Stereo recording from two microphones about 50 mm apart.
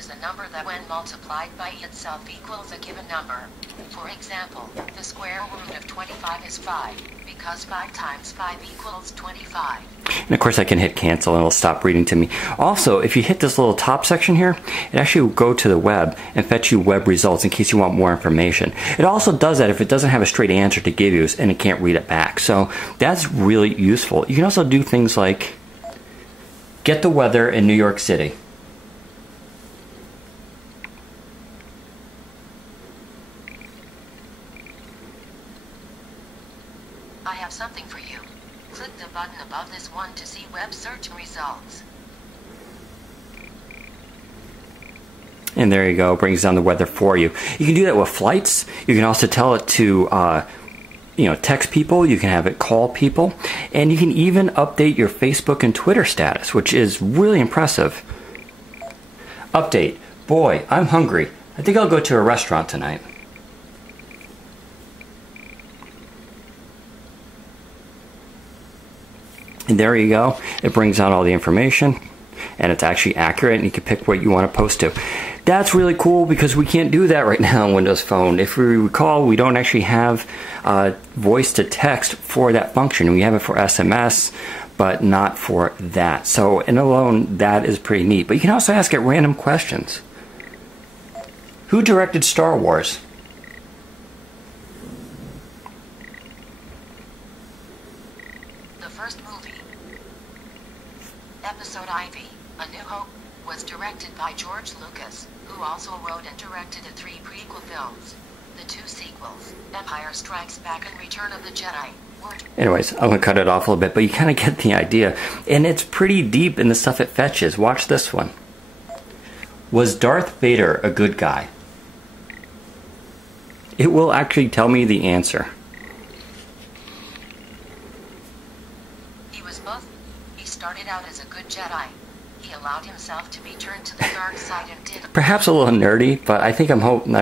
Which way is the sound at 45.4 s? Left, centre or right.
Centre.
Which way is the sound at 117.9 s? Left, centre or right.
Centre.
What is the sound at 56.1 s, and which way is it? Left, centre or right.
Speech, centre.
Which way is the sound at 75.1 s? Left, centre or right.
Centre.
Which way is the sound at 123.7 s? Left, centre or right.
Centre.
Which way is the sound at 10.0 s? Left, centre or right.
Centre.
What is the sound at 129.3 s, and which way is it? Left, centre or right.
Vehicle, centre.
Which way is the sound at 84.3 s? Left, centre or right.
Centre.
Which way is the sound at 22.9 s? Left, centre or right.
Centre.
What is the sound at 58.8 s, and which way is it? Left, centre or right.
Telephone dialing, centre.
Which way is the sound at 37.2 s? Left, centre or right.
Centre.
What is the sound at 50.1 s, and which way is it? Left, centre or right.
Speech, centre.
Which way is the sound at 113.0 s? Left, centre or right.
Centre.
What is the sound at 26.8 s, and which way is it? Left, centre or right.
Speech, centre.